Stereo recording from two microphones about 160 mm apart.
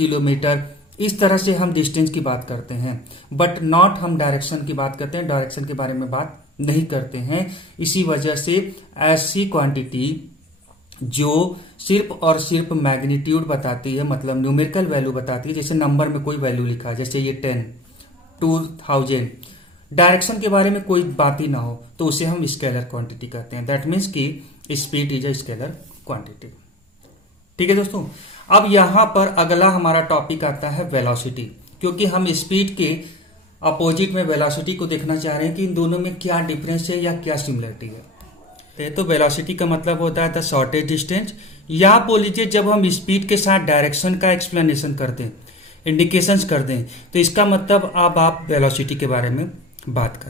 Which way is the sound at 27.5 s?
35° left (ahead or behind).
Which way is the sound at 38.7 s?
45° left (ahead or behind).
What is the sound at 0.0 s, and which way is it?
Speech, 35° left (ahead or behind).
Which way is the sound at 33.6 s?
40° left (ahead or behind).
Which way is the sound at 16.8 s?
35° left (ahead or behind).